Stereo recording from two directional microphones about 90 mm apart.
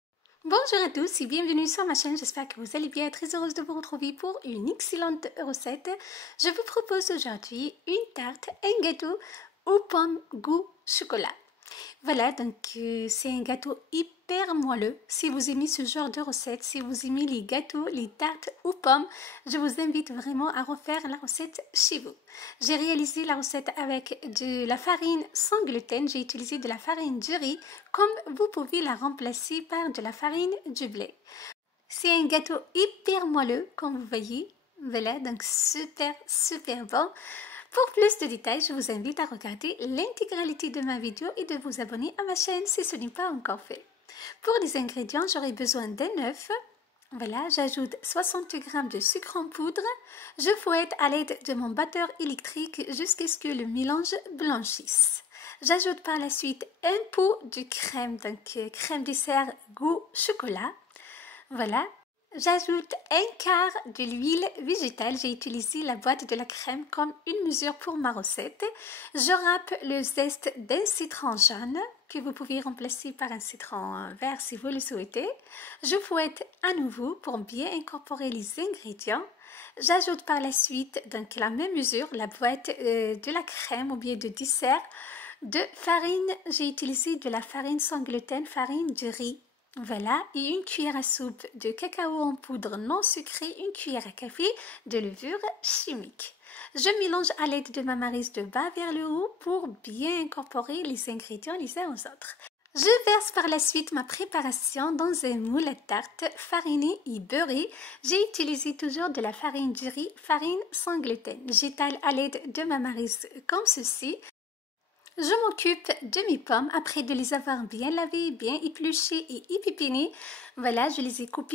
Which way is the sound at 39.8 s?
35° left (ahead or behind).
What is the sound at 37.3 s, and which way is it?
Speech, 25° left (ahead or behind).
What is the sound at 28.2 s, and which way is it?
A woman's voice, 30° left (ahead or behind).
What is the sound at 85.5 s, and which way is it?
Speech, 20° left (ahead or behind).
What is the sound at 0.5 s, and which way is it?
A woman's voice, 35° left (ahead or behind).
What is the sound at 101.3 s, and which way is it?
Speech, 25° left (ahead or behind).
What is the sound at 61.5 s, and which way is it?
A woman's voice, 25° left (ahead or behind).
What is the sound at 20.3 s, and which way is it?
Speech, 35° left (ahead or behind).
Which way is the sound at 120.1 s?
20° left (ahead or behind).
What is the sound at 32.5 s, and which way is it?
Speech, 35° left (ahead or behind).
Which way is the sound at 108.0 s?
10° left (ahead or behind).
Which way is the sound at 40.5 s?
35° left (ahead or behind).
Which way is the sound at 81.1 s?
30° left (ahead or behind).